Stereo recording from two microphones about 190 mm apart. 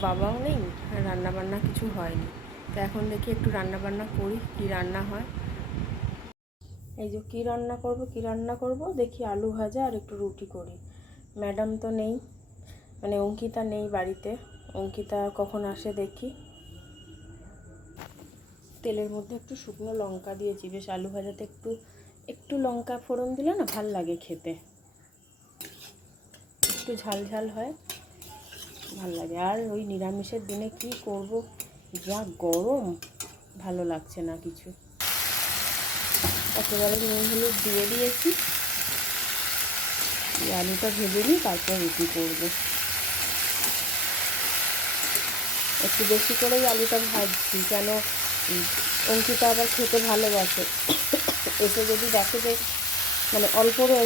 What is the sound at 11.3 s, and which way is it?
Speech, 5° left (ahead or behind).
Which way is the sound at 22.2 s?
10° left (ahead or behind).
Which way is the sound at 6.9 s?
5° left (ahead or behind).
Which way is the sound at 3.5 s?
5° right (ahead or behind).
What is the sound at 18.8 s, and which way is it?
A woman's voice, 10° left (ahead or behind).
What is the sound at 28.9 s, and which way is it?
Speech, 10° right (ahead or behind).